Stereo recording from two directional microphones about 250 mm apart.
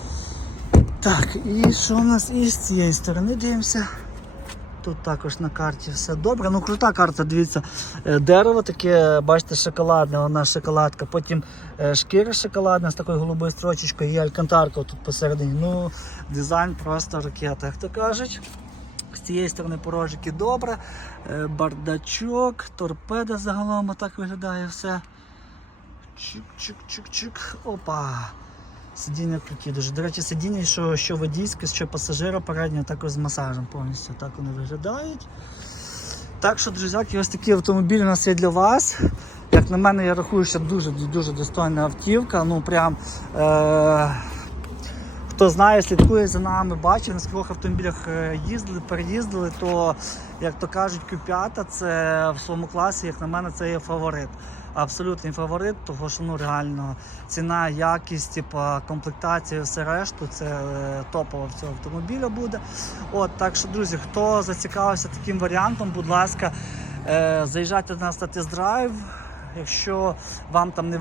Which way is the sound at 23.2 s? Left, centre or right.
Centre.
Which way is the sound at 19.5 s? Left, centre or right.
Centre.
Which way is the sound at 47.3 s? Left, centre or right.
Centre.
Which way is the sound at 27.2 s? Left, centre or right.
Centre.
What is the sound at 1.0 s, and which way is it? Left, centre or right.
Speech, centre.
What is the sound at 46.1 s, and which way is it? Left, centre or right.
Speech, centre.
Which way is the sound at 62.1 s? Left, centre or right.
Centre.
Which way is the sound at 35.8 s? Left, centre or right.
Centre.